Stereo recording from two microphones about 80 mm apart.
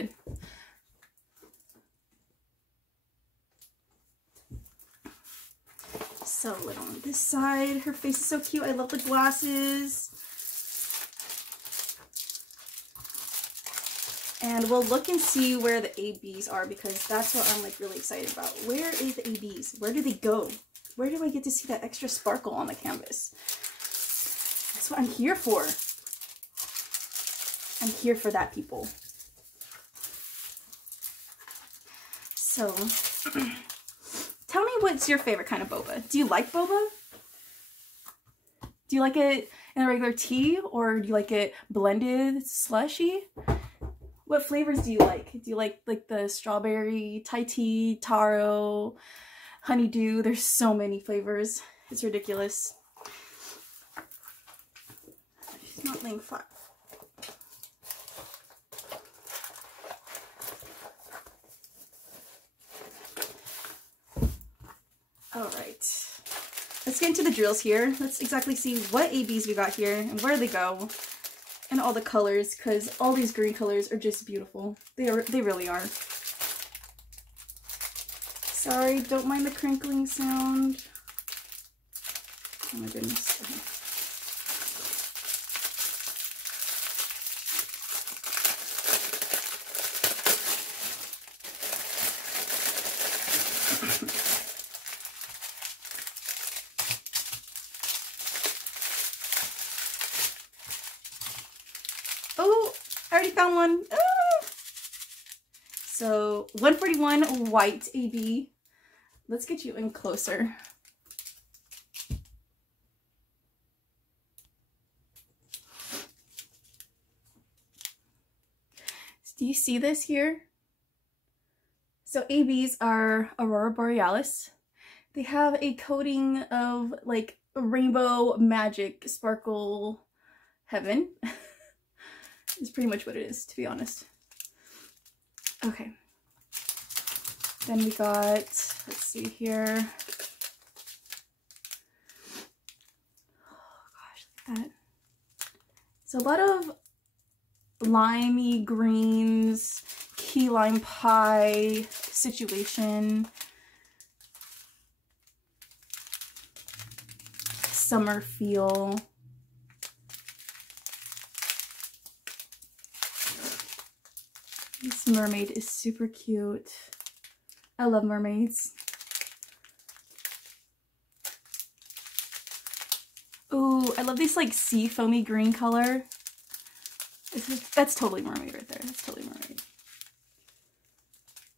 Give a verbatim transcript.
So a little on this side. Her face is so cute. I love the glasses. And we'll look and see where the A Bs are, because that's what I'm like really excited about. Where is the A Bs? Where do they go? Where do I get to see that extra sparkle on the canvas? That's what I'm here for. I'm here for that, people. So, tell me what's your favorite kind of boba. Do you like boba? Do you like it in a regular tea, or do you like it blended, slushy? What flavors do you like? Do you like like the strawberry, Thai tea, taro, honeydew? There's so many flavors. It's ridiculous. She's not laying flat. All right. Let's get into the drills here. Let's exactly see what A Bs we got here and where they go. And all the colors, because all these green colors are just beautiful. They are, they really are. Sorry, don't mind the crinkling sound. Oh my goodness. Okay. Oh, I already found one. Ah! So one forty-one white A B. Let's get you in closer. Do you see this here? So A Bs are Aurora Borealis. They have a coating of like rainbow magic sparkle heaven. Is pretty much what it is, to be honest. Okay. Then we got, let's see here. Oh gosh, look at that. So a lot of limey greens, key lime pie situation. Summer feel. This mermaid is super cute. I love mermaids. Ooh, I love this like sea foamy green color. This is, that's totally mermaid right there. That's totally mermaid.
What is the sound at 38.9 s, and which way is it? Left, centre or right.
Speech, centre.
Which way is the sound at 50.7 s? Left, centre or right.
Left.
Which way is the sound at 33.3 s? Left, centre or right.
Centre.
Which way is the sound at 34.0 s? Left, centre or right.
Centre.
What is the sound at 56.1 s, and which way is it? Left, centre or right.
Speech, centre.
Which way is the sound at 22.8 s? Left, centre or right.
Centre.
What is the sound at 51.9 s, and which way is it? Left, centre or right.
Speech, centre.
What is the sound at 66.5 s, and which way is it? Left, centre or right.
Speech, centre.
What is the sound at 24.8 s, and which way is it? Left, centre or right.
Speech, centre.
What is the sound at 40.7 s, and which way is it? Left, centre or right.
Speech, centre.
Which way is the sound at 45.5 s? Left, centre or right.
Centre.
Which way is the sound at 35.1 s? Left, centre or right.
Centre.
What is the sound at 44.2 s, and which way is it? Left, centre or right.
Speech, right.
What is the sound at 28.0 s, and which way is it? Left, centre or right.
Speech, centre.